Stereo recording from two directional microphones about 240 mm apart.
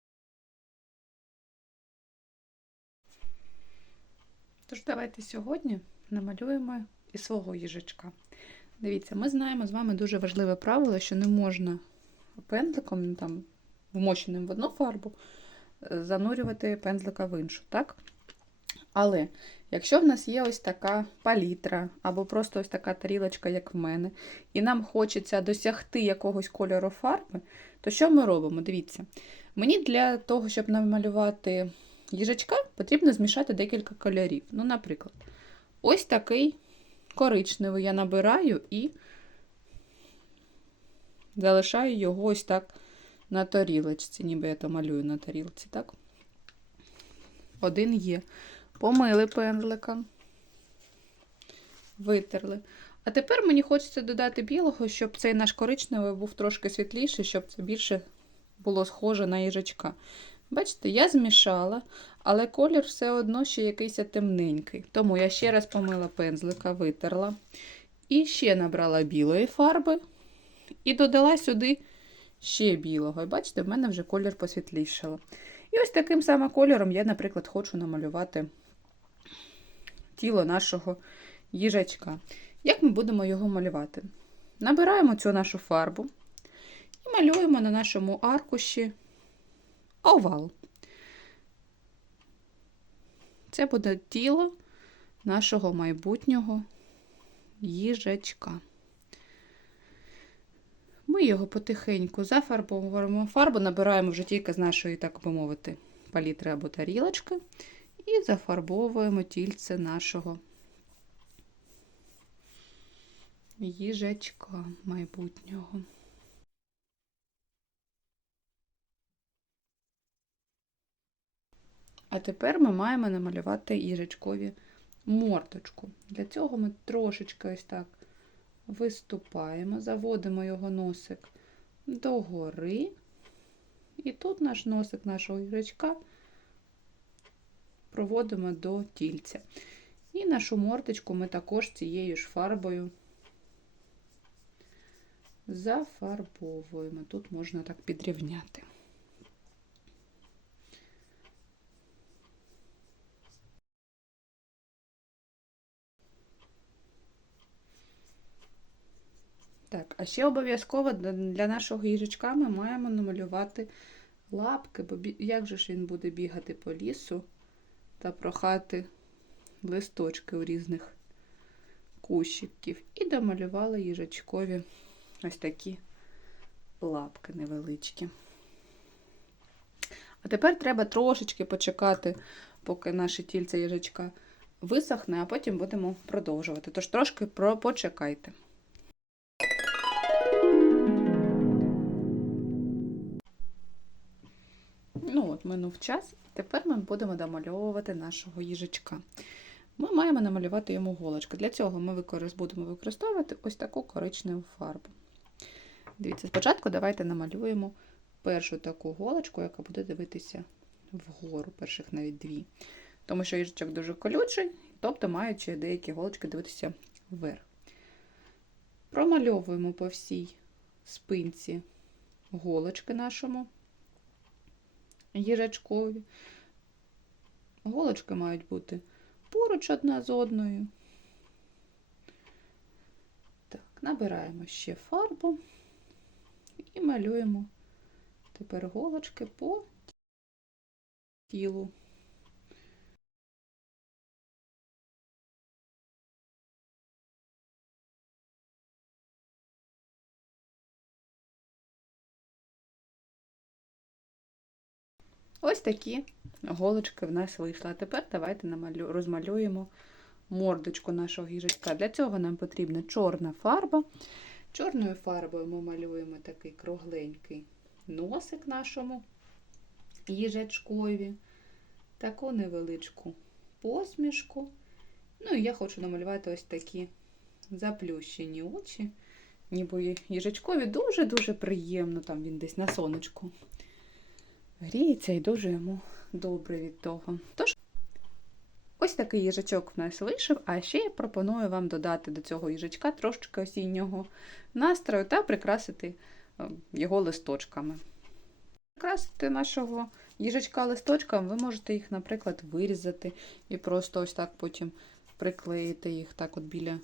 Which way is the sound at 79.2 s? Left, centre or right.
Centre.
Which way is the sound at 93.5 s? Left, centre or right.
Right.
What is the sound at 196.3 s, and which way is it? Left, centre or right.
A woman's voice, centre.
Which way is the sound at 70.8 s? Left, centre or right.
Right.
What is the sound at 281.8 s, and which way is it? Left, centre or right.
Speech, centre.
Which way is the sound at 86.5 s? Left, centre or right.
Right.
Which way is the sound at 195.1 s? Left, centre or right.
Centre.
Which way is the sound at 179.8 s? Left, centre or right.
Centre.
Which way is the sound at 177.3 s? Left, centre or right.
Centre.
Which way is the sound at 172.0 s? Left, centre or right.
Right.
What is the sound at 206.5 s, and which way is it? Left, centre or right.
Speech, centre.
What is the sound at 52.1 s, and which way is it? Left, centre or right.
Speech, right.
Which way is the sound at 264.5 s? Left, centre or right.
Right.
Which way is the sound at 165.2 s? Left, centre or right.
Right.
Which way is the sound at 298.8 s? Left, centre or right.
Centre.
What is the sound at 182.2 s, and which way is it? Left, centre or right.
Speech, centre.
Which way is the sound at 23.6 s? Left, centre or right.
Centre.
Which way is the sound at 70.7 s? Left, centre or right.
Right.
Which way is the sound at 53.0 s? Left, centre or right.
Right.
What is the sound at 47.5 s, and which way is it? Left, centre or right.
Speech, right.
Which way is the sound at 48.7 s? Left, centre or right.
Centre.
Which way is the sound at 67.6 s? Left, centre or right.
Right.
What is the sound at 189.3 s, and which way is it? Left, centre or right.
Music, centre.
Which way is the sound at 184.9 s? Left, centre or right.
Centre.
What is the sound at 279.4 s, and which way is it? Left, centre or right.
Speech, right.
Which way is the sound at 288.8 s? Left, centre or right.
Centre.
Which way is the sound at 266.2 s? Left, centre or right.
Right.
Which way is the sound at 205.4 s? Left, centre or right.
Right.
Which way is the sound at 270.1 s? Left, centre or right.
Right.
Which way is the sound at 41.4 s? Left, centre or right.
Right.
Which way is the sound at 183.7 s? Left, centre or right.
Right.